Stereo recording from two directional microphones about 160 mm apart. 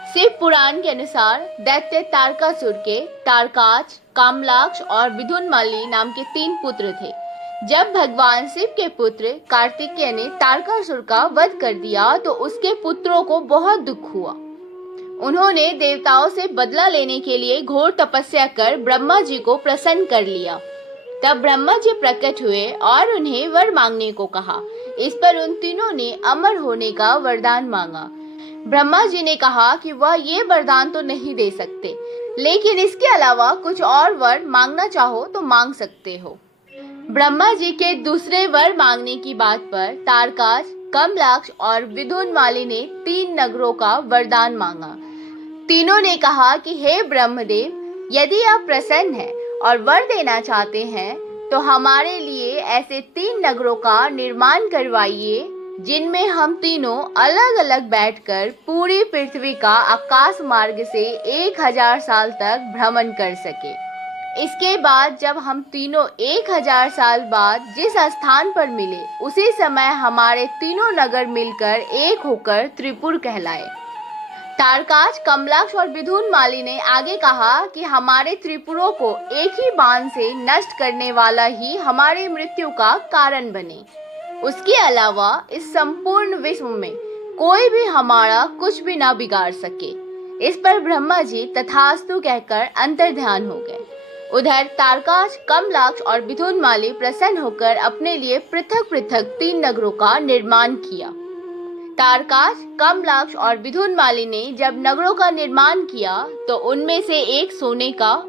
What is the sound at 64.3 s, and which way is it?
A woman's voice, 25° right (ahead or behind).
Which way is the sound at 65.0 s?
20° right (ahead or behind).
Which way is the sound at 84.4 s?
25° right (ahead or behind).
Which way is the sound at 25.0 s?
25° right (ahead or behind).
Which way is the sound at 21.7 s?
30° right (ahead or behind).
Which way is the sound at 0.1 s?
30° right (ahead or behind).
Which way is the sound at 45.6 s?
20° right (ahead or behind).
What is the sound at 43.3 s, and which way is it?
A woman's voice, 20° right (ahead or behind).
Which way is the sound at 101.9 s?
25° right (ahead or behind).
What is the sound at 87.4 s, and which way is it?
A woman's voice, 20° right (ahead or behind).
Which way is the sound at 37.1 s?
25° right (ahead or behind).